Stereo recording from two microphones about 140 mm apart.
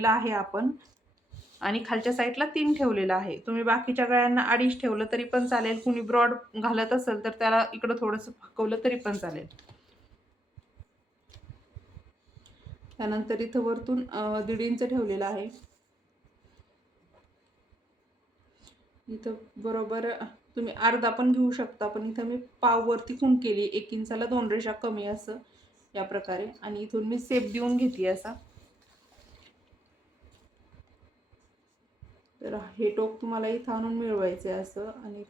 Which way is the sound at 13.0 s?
25° right (ahead or behind).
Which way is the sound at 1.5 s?
Centre (ahead or behind).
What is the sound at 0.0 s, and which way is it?
Speech, 20° right (ahead or behind).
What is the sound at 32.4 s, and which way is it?
Speech, 30° right (ahead or behind).